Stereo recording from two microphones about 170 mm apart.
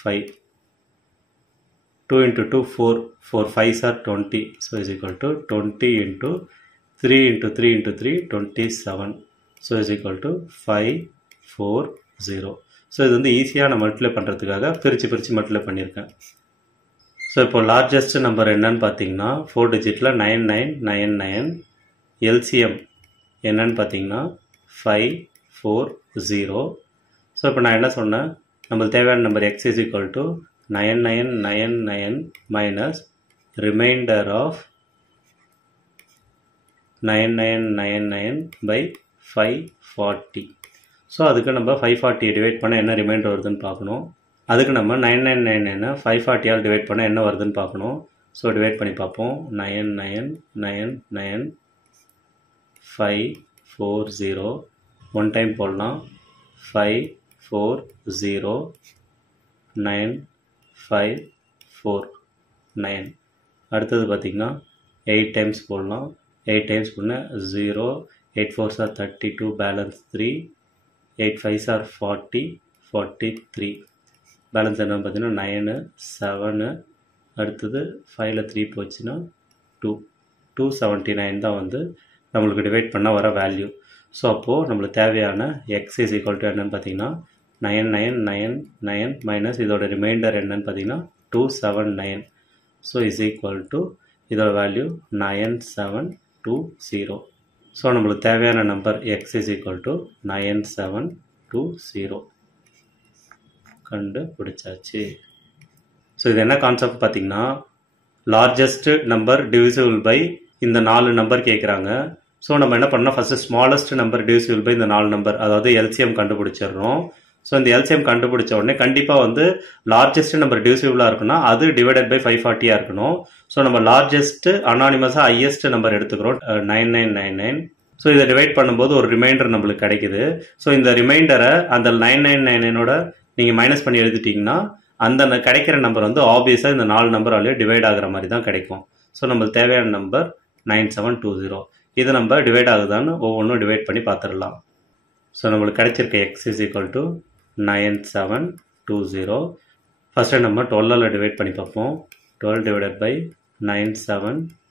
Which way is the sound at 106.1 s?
15° right (ahead or behind).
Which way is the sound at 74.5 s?
15° right (ahead or behind).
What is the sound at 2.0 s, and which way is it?
Speech, 20° right (ahead or behind).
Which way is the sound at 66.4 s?
15° right (ahead or behind).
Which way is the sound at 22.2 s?
15° right (ahead or behind).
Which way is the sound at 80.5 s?
15° right (ahead or behind).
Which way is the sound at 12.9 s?
20° right (ahead or behind).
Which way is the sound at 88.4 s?
15° right (ahead or behind).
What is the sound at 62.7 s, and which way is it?
A man's voice, 20° right (ahead or behind).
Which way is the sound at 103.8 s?
20° right (ahead or behind).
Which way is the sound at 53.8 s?
20° right (ahead or behind).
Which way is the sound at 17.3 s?
15° right (ahead or behind).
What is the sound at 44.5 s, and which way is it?
A man's voice, 15° right (ahead or behind).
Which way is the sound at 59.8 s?
20° right (ahead or behind).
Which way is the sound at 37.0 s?
15° right (ahead or behind).